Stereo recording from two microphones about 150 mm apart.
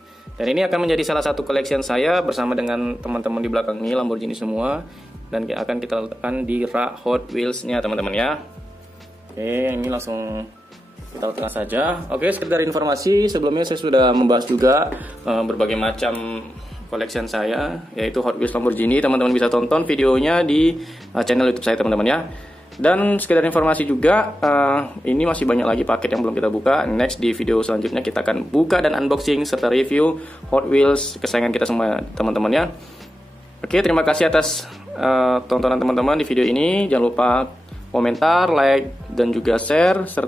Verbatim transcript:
Dan ini akan menjadi salah satu collection saya bersama dengan teman-teman di belakang ini, Lamborghini semua. Dan akan kita letakkan di rak Hot Wheels-nya teman-teman ya. Oke, ini langsung kita letakkan saja. Oke, sekedar informasi, sebelumnya saya sudah membahas juga uh, berbagai macam collection saya, yaitu Hot Wheels Lamborghini. Teman-teman bisa tonton videonya di uh, channel YouTube saya teman-teman ya. Dan sekedar informasi juga, uh, ini masih banyak lagi paket yang belum kita buka. Next di video selanjutnya kita akan buka dan unboxing serta review Hot Wheels kesayangan kita semua teman-teman ya. Oke, terima kasih atas uh, tontonan teman-teman di video ini. Jangan lupa komentar, like, dan juga share serta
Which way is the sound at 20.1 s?
5° left (ahead or behind).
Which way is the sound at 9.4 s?
15° right (ahead or behind).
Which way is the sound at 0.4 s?
Centre (ahead or behind).